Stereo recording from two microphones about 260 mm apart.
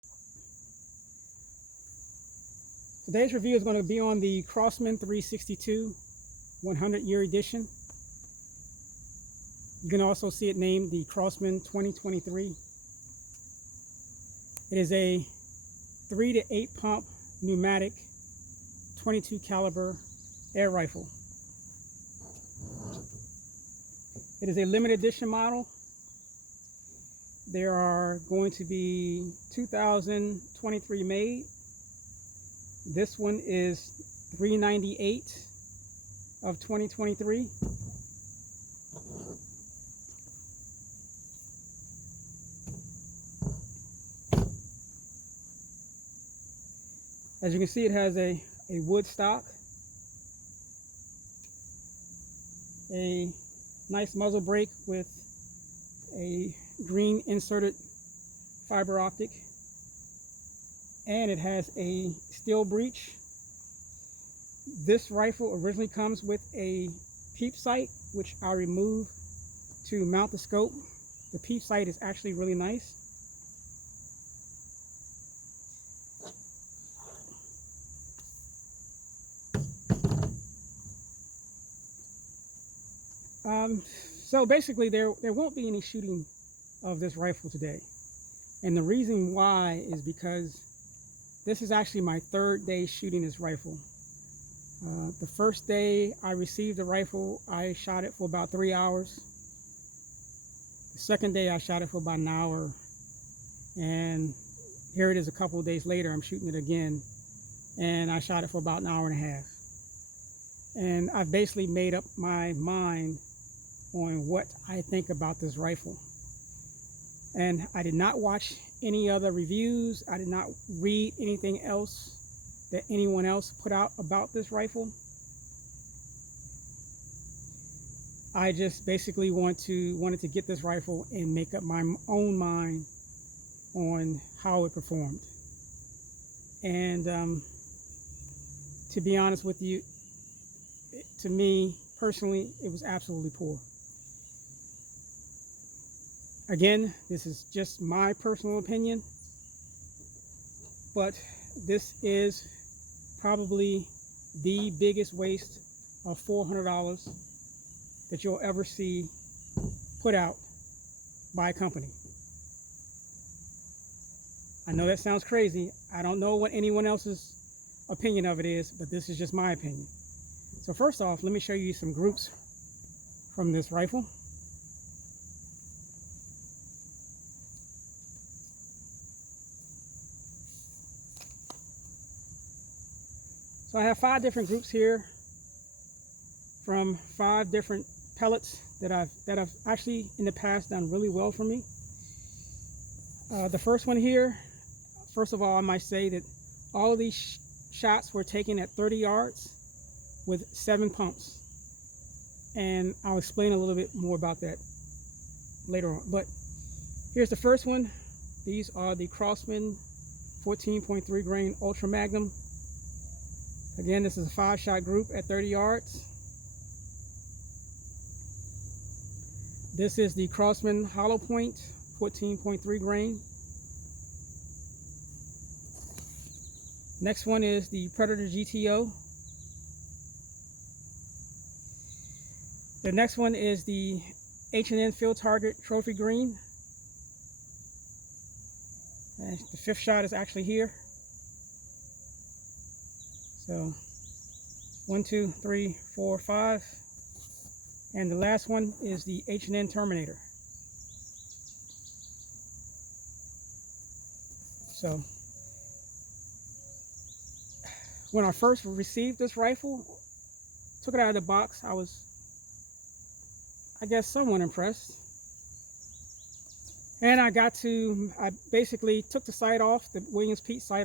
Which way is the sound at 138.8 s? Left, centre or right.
Right.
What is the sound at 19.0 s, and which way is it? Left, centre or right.
Speech, right.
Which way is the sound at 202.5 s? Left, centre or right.
Right.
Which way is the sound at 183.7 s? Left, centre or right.
Right.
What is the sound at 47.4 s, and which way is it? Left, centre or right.
Speech, right.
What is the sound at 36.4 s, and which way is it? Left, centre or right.
Speech, right.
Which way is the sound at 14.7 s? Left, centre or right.
Right.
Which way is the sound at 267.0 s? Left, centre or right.
Right.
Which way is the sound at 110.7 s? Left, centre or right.
Right.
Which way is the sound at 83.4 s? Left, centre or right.
Right.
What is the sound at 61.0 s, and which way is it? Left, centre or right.
Speech, right.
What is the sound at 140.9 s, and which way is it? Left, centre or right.
Speech, right.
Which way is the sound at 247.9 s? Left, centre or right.
Right.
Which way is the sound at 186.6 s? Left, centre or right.
Right.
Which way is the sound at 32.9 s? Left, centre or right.
Right.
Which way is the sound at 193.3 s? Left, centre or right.
Right.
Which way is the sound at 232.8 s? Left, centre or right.
Right.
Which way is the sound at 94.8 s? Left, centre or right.
Right.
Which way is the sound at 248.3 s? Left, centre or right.
Right.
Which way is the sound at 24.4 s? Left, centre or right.
Right.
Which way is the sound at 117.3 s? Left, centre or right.
Right.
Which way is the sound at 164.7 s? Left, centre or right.
Right.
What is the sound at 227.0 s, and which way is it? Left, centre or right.
Speech, right.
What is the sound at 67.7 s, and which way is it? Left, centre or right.
Speech, right.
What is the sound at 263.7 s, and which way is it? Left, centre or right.
Speech, right.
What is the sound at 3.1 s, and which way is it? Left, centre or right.
Speech, right.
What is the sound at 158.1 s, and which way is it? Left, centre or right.
Speech, right.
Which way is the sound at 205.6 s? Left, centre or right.
Right.